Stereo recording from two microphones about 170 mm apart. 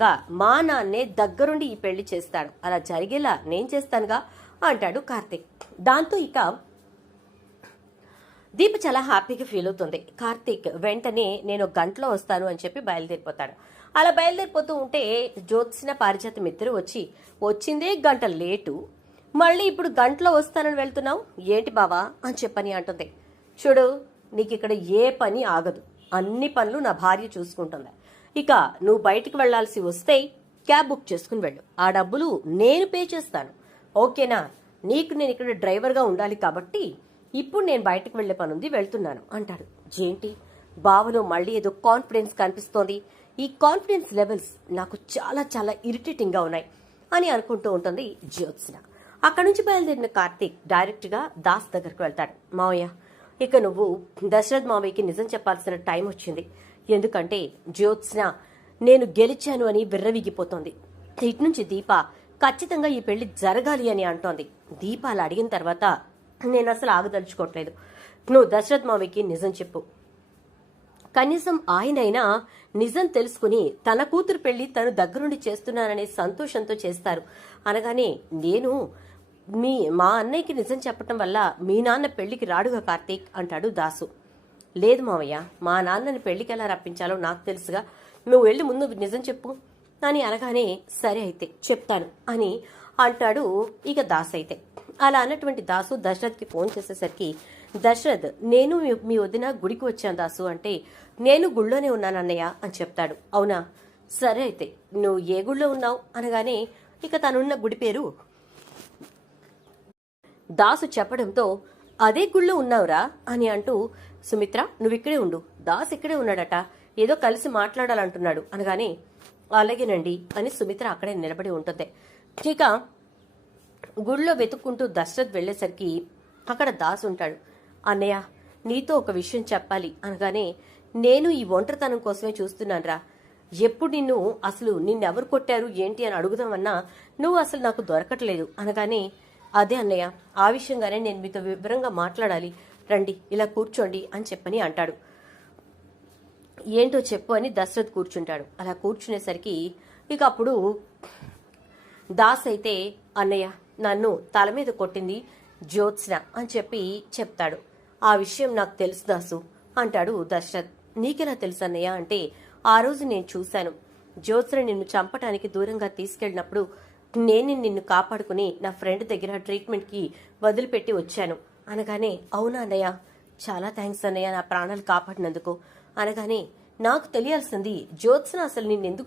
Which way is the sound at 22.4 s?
Centre (ahead or behind).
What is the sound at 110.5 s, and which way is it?
A woman's voice, centre (ahead or behind).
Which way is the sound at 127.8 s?
10° right (ahead or behind).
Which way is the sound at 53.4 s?
5° right (ahead or behind).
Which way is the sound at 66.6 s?
5° right (ahead or behind).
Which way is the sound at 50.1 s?
Centre (ahead or behind).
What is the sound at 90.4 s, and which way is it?
A woman's voice, centre (ahead or behind).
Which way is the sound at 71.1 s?
Centre (ahead or behind).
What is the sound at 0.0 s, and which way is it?
A woman's voice, centre (ahead or behind).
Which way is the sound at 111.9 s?
5° right (ahead or behind).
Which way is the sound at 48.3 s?
25° right (ahead or behind).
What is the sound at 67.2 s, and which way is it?
A woman's voice, centre (ahead or behind).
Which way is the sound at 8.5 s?
Centre (ahead or behind).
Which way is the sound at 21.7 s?
10° right (ahead or behind).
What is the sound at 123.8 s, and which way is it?
A woman's voice, 5° left (ahead or behind).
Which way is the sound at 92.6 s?
5° left (ahead or behind).